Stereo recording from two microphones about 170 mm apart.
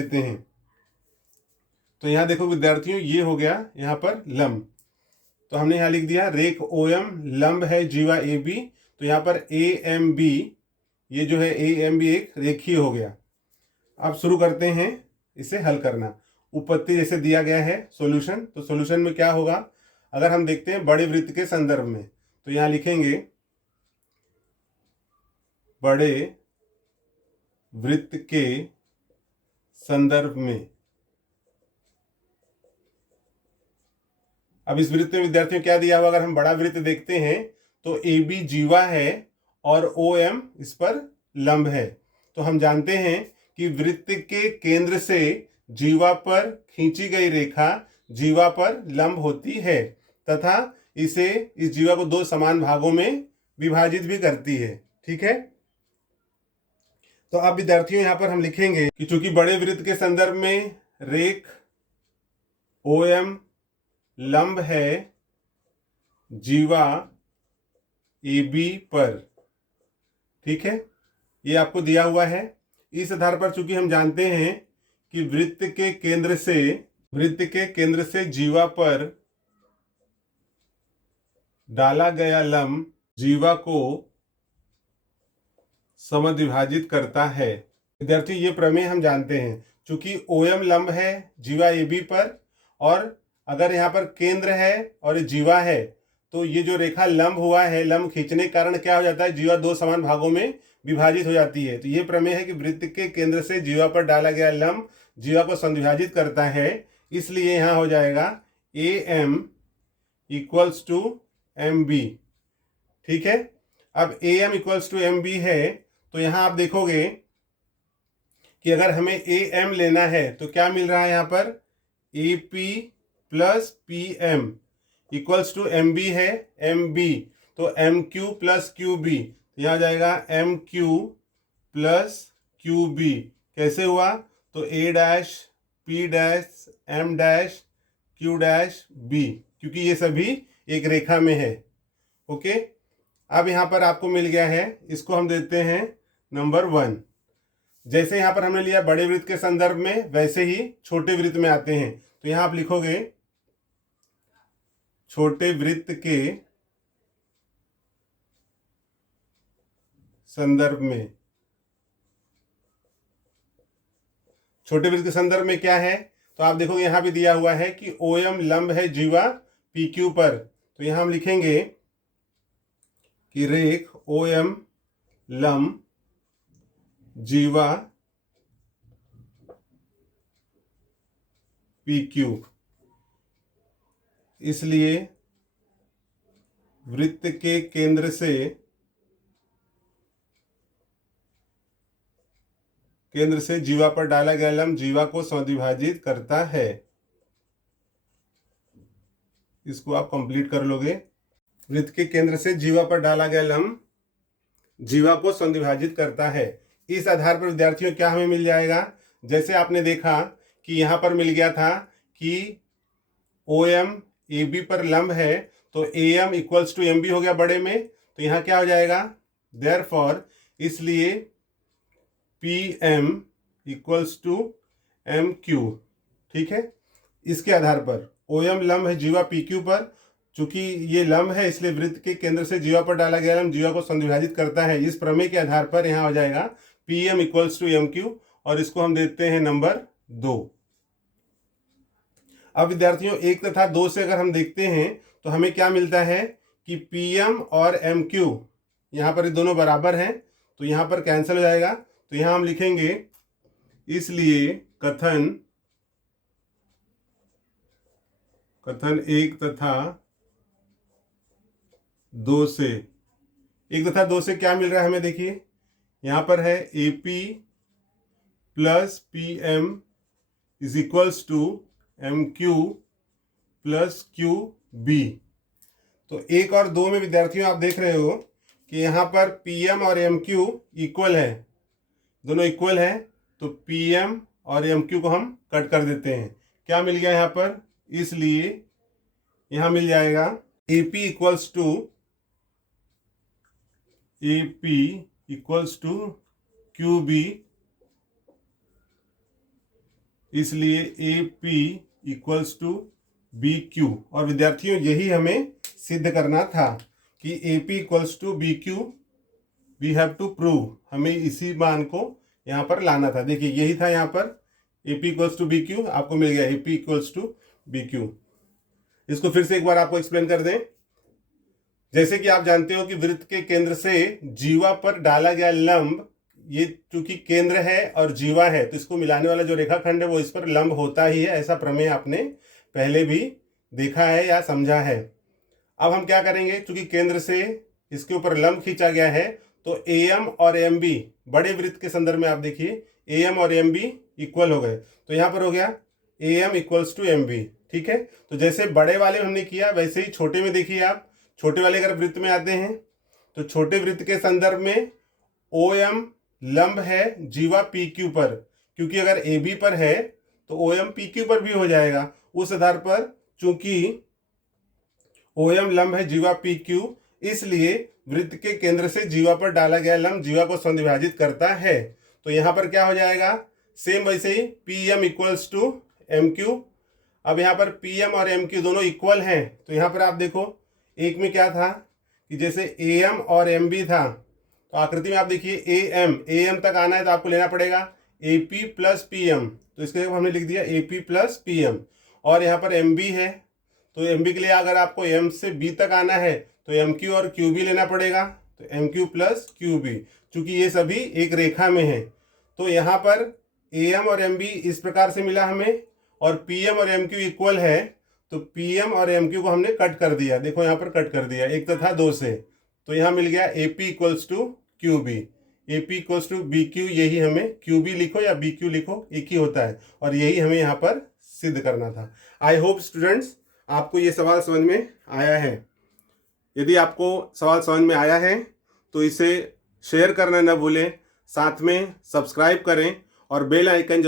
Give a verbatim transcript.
देते हैं। तो यहाँ देखो विद्यार्थियों, ये हो गया यहाँ पर लंब, तो हमने यहाँ लिख दिया रेख ओ एम, लंब है जीवा ए बी, तो यहाँ पर ए एम बी, ये जो है ए एम बी एक रेखीय हो गया। अब शुरू करते हैं इसे हल करना। उपपत्ति जैसे दिया गया है सॉल्यूशन, तो सॉल्यूशन में क्या होगा, अगर हम देखते हैं बड़े वृत्त के संदर्भ में, तो यहाँ लिखेंगे बड़े वृत्त के संदर्भ में। अब इस वृत्त में विद्यार्थियों क्या दिया हुआ, अगर हम बड़ा वृत्त देखते हैं तो ए बी जीवा है और ओ एम इस पर लंब है। तो हम जानते हैं कि वृत्त के केंद्र से जीवा पर खींची गई रेखा जीवा पर लंब होती है तथा इसे इस जीवा को दो समान भागों में विभाजित भी करती है। ठीक है, तो अब विद्यार्थियों यहाँ पर हम लिखेंगे कि चूंकि बड़े वृत्त के संदर्भ में रेख ओ एम लंब है जीवा ए बी पर। ठीक है, ये आपको दिया हुआ है। इस आधार पर चूंकि हम जानते हैं कि वृत्त के केंद्र से वृत्त के केंद्र से जीवा पर डाला गया लंब जीवा को समद्विभाजित करता है। विद्यार्थी, ये प्रमेय हम जानते हैं, चूंकि ओ एम लंब है जीवा ए बी पर, और अगर यहाँ पर केंद्र है और जीवा है, तो ये जो रेखा लंब हुआ है, लंब खींचने के कारण क्या हो जाता है, जीवा दो समान भागों में विभाजित हो जाती है। तो ये प्रमेय है कि वृत्त के केंद्र से जीवा पर डाला गया लंब जीवा को समद्विभाजित करता है। इसलिए यहाँ हो जाएगा A M equals to M B. ठीक है, अब A M equals to M B है, तो यहाँ आप देखोगे कि अगर हमें ए एम लेना है तो क्या मिल रहा है यहाँ पर, A P plus P M equals to M B है एम बी, तो M Q plus Q B, यहाँ आ जाएगा M Q plus Q B. कैसे हुआ, तो ए dash P dash M dash Q dash B, क्योंकि ये सभी एक रेखा में है। ओके, अब यहाँ पर आपको मिल गया है, इसको हम देते हैं नंबर वन। जैसे यहाँ पर हमने लिया बड़े वृत्त के संदर्भ में, वैसे ही छोटे वृत्त में आते हैं। तो यहाँ आप लिखोगे छोटे वृत्त के संदर्भ में। छोटे वृत्त के संदर्भ में क्या है, तो आप देखोगे यहां भी दिया हुआ है कि ओ एम लंब है जीवा पी क्यू पर। तो यहां हम लिखेंगे कि रेख ओ एम लंब जीवा पी क्यू, इसलिए वृत्त के केंद्र से केंद्र से जीवा पर डाला गया लंब जीवा को समद्विभाजित करता है। इसको आप कंप्लीट कर लोगे। वृत्त के केंद्र से जीवा पर डाला गया लंब जीवा को समद्विभाजित करता है। इस आधार पर विद्यार्थियों क्या हमें मिल जाएगा, जैसे आपने देखा कि यहाँ पर मिल गया था कि ओ एम ए बी पर लंब है, तो A M equals to M B हो गया बड़े में। तो यहाँ क्या हो जाएगा, देयरफॉर, इसलिए P M equals to M Q, ठीक है। इसके आधार पर ओ एम लंब है जीवा पी क्यू पर, चूंकि ये लंब है इसलिए वृत्त के केंद्र से जीवा पर डाला गया लंब जीवा को संविभाजित करता है। इस प्रमेय के आधार पर यहाँ हो जाएगा P M equals to M Q, और इसको हम देते हैं नंबर दो। अब विद्यार्थियों एक तथा दो से अगर हम देखते हैं तो हमें क्या मिलता है कि पी एम और एम क्यू यहाँ पर ये दोनों बराबर हैं, तो यहाँ पर कैंसिल हो जाएगा। तो यहाँ हम लिखेंगे इसलिए कथन कथन एक तथा दो से एक तथा दो से क्या मिल रहा है हमें, देखिए यहाँ पर है A P plus P M is equals to M Q plus Q B. तो एक और दो में विद्यार्थियों आप देख रहे हो कि यहाँ पर पी एम और एम क्यू इक्वल है, दोनों इक्वल है, तो पी एम और एम क्यू को हम कट कर देते हैं। क्या मिल गया यहाँ पर, इसलिए यहाँ मिल जाएगा A P equals to A P equals to Q B, इसलिए A P equals to be Q. और विद्यार्थियों यही हमें सिद्ध करना था कि A P equals to be Q, we have to prove, हमें इसी मान को यहाँ पर लाना था। देखिए यही था यहाँ पर A P equals to be Q, आपको मिल गया A P equals to be Q. इसको फिर से एक बार आपको एक्सप्लेन कर दें। जैसे कि आप जानते हो कि वृत्त के केंद्र से जीवा पर डाला गया लंब, ये चूंकि केंद्र है और जीवा है तो इसको मिलाने वाला जो रेखाखंड है वो इस पर लंब होता ही है, ऐसा प्रमेय आपने पहले भी देखा है या समझा है। अब हम क्या करेंगे, चूंकि केंद्र से इसके ऊपर लंब खींचा गया है तो ए एम और एम बी, बड़े वृत्त के संदर्भ में आप देखिए ए एम और एम बी इक्वल हो गए, तो यहाँ पर हो गया A M equals to M B, ठीक है। तो जैसे बड़े वाले हमने किया वैसे ही छोटे में देखिए आप, छोटे वाले अगर वृत्त में आते हैं तो छोटे वृत्त के संदर्भ में ओ एम लंब है जीवा पी क्यू पर, क्योंकि अगर ए बी पर है तो ओ एम पी क्यू पर भी हो जाएगा। उस आधार पर चूंकि ओ एम लंब है जीवा पी क्यू, इसलिए वृत्त के केंद्र से जीवा पर डाला गया लंब जीवा को संविभाजित करता है। तो यहाँ पर क्या हो जाएगा, सेम वैसे ही P M equals to M Q. अब यहाँ पर पी एम और एम क्यू दोनों इक्वल हैं, तो यहाँ पर आप देखो एक में क्या था कि जैसे ए एम और एम बी था, तो आकृति में आप देखिए ए एम ए एम तक आना है तो आपको लेना पड़ेगा A P plus P M, तो इसके लिए हमने लिख दिया A P plus P M. और यहाँ पर एम बी है तो एम बी के लिए अगर आपको एम से बी तक आना है तो एम क्यू और क्यू बी लेना पड़ेगा, तो M Q plus Q B, चूँकि ये सभी एक रेखा में है। तो यहाँ पर ए एम और एम बी इस प्रकार से मिला हमें, और पी एम और एम क्यू इक्वल है तो पी एम और एम क्यू को हमने कट कर दिया, देखो यहाँ पर कट कर दिया एक तथा दो से, तो यहाँ मिल गया A P equals to Q B, A P equals to be Q, यही हमें क्यू बी लिखो या बी क्यू लिखो एक ही होता है, और यही हमें यहाँ पर सिद्ध करना था। आई होप स्टूडेंट्स आपको ये सवाल समझ में आया है। यदि आपको सवाल समझ में आया है तो इसे शेयर करना न भूलें, साथ में सब्सक्राइब करें और बेल आइकन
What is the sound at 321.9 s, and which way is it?
Speech, 55° left (ahead or behind).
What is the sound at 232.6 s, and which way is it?
Speech, 50° left (ahead or behind).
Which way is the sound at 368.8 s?
55° left (ahead or behind).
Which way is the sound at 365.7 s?
55° left (ahead or behind).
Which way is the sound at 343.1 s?
50° left (ahead or behind).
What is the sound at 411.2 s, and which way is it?
Speech, 50° left (ahead or behind).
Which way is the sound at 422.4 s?
55° left (ahead or behind).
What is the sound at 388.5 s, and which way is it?
Speech, 50° left (ahead or behind).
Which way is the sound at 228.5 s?
50° left (ahead or behind).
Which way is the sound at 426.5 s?
25° left (ahead or behind).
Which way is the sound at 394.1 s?
55° left (ahead or behind).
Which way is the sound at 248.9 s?
50° left (ahead or behind).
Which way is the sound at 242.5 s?
50° left (ahead or behind).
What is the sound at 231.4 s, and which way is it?
Speech, 25° left (ahead or behind).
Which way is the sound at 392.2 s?
50° left (ahead or behind).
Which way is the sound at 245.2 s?
50° left (ahead or behind).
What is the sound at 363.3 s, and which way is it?
Speech, 50° left (ahead or behind).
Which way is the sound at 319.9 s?
55° left (ahead or behind).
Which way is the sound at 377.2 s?
50° left (ahead or behind).